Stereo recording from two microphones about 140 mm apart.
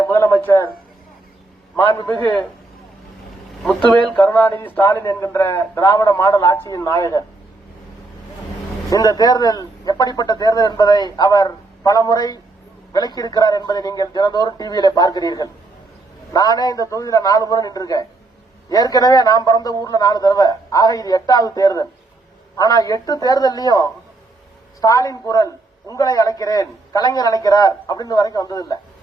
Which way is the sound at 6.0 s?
30° left (ahead or behind).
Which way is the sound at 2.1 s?
35° left (ahead or behind).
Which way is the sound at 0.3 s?
15° left (ahead or behind).